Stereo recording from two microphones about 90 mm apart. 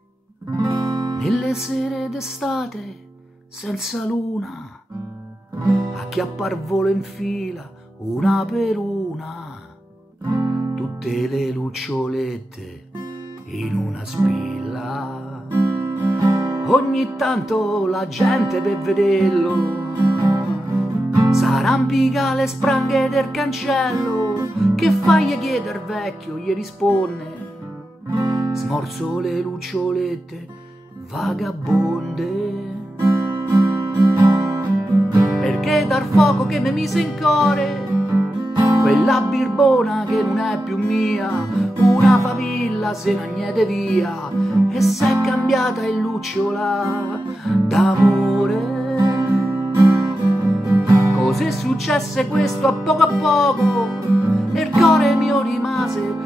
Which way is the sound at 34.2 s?
50° right (ahead or behind).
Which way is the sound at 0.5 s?
50° right (ahead or behind).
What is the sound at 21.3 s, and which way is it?
Speech, 5° right (ahead or behind).